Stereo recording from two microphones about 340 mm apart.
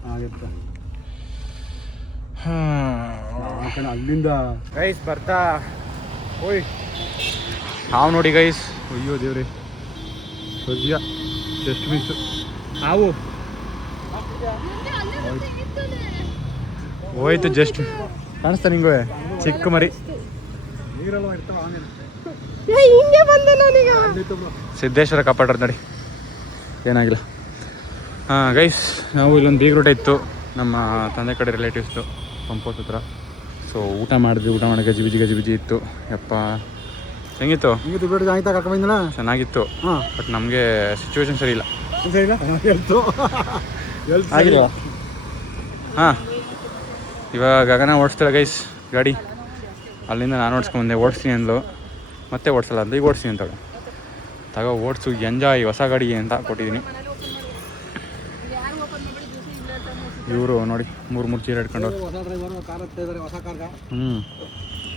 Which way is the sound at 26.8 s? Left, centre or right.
Centre.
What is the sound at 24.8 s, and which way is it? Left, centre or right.
Speech, centre.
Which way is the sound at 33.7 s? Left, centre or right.
Centre.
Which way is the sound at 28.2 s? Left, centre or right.
Centre.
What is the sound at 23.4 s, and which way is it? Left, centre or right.
Speech, right.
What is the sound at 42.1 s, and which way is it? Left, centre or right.
Speech, left.